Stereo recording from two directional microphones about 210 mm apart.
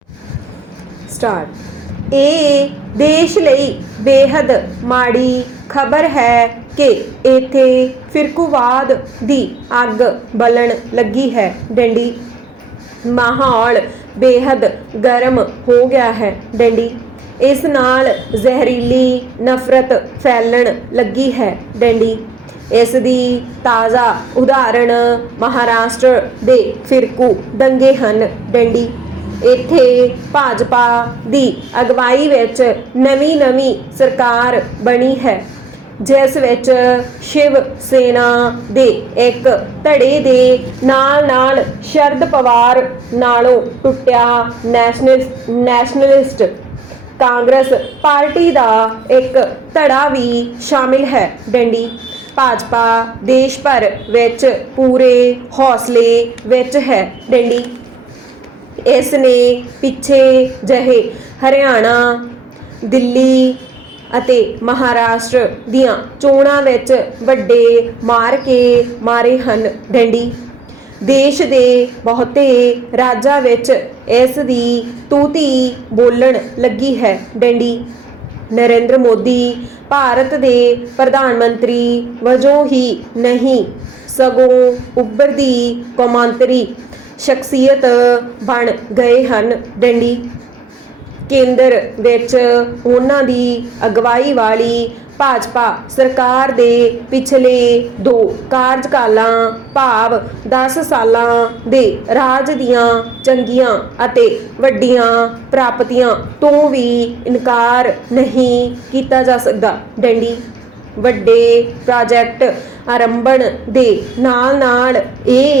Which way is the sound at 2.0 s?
10° right (ahead or behind).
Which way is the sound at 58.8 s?
15° right (ahead or behind).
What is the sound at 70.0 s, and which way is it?
A woman's voice, 15° right (ahead or behind).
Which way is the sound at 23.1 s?
15° right (ahead or behind).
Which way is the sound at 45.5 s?
30° right (ahead or behind).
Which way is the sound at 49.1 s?
10° right (ahead or behind).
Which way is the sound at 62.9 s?
15° right (ahead or behind).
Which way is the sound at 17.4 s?
15° right (ahead or behind).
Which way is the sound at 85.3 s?
15° right (ahead or behind).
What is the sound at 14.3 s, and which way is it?
A woman's voice, 10° right (ahead or behind).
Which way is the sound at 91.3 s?
15° right (ahead or behind).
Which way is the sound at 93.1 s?
15° right (ahead or behind).